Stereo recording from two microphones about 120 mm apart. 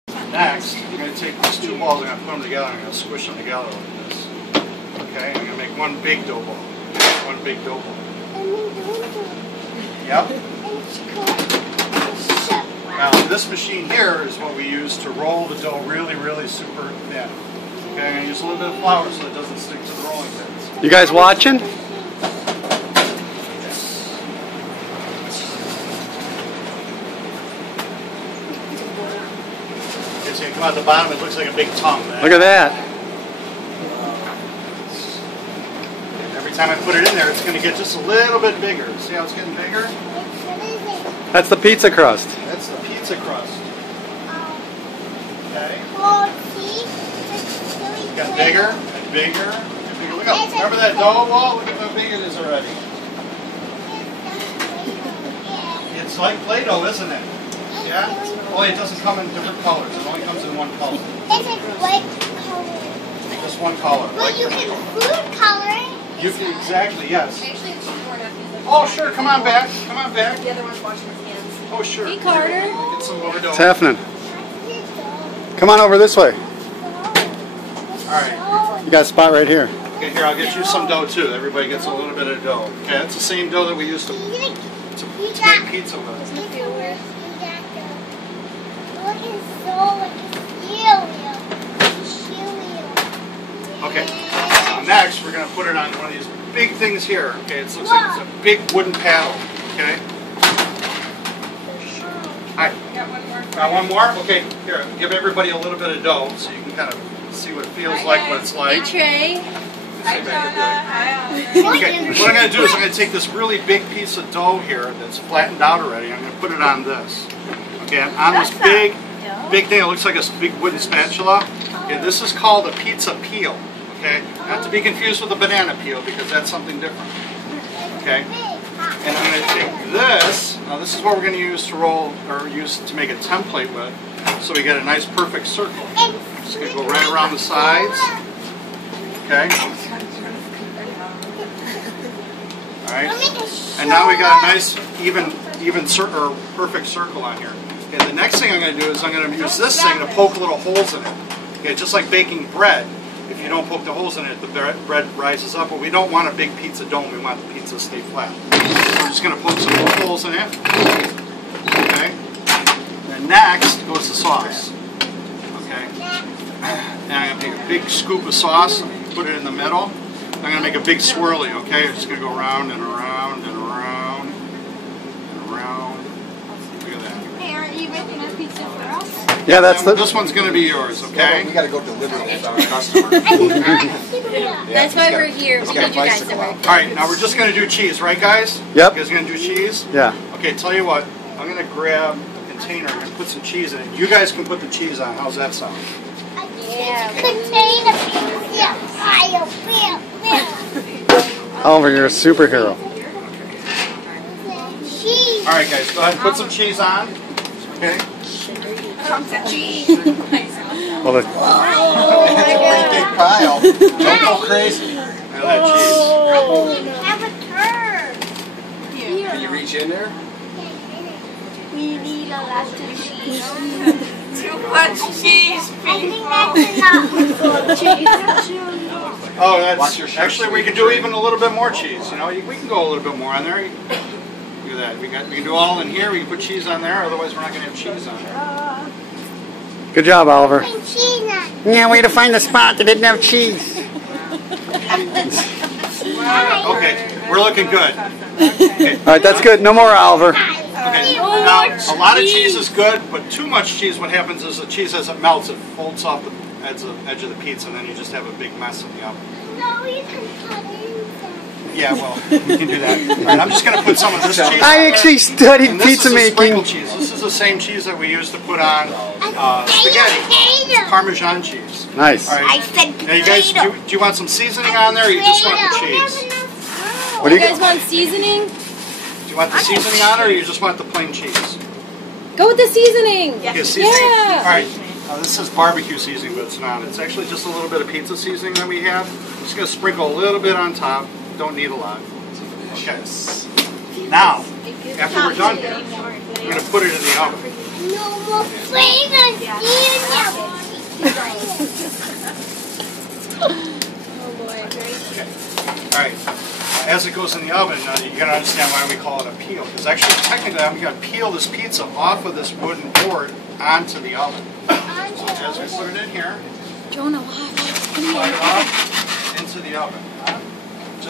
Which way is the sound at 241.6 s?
20° left (ahead or behind).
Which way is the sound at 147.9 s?
20° right (ahead or behind).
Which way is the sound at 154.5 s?
15° right (ahead or behind).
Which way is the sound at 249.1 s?
20° left (ahead or behind).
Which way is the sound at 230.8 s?
5° left (ahead or behind).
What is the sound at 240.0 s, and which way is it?
A man's voice, 15° left (ahead or behind).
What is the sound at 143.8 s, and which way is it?
Speech, 15° right (ahead or behind).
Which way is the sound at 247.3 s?
25° right (ahead or behind).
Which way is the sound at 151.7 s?
20° right (ahead or behind).